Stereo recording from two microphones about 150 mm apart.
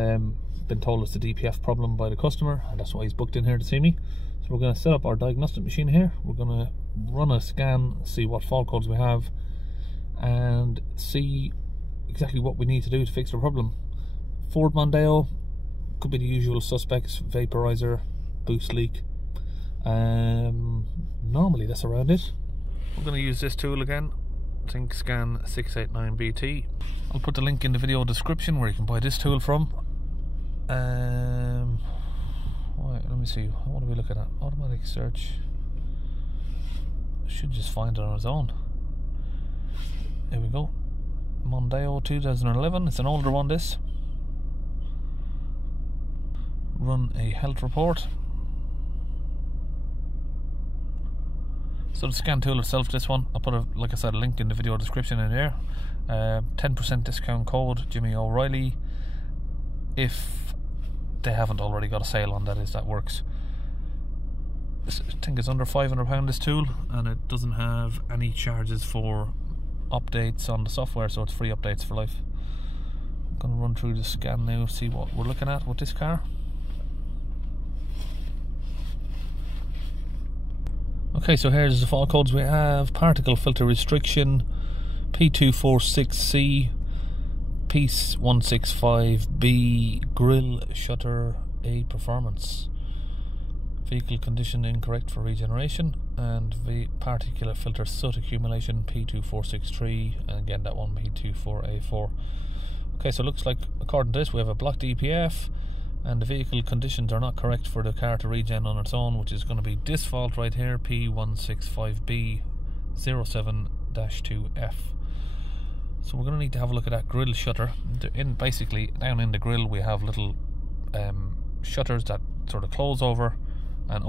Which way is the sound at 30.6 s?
40° right (ahead or behind).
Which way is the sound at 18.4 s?
5° right (ahead or behind).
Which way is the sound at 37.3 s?
50° right (ahead or behind).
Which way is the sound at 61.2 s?
35° right (ahead or behind).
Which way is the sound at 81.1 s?
40° right (ahead or behind).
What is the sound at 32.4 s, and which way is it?
Speech, 40° right (ahead or behind).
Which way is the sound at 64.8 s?
40° right (ahead or behind).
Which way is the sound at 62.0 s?
35° right (ahead or behind).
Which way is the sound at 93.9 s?
50° right (ahead or behind).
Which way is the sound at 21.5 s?
Centre (ahead or behind).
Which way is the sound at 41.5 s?
45° right (ahead or behind).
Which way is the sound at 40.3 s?
45° right (ahead or behind).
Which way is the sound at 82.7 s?
45° right (ahead or behind).